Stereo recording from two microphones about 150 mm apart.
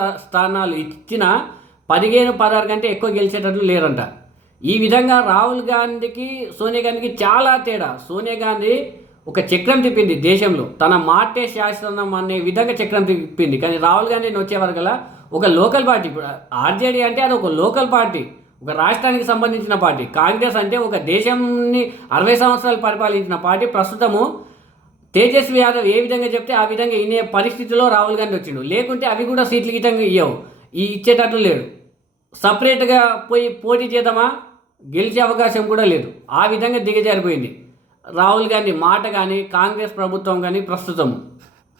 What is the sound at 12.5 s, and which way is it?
Speech, 15° left (ahead or behind).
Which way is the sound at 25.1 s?
15° left (ahead or behind).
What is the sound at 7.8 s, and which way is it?
Speech, 55° right (ahead or behind).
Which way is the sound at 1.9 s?
10° left (ahead or behind).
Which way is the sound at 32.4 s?
15° left (ahead or behind).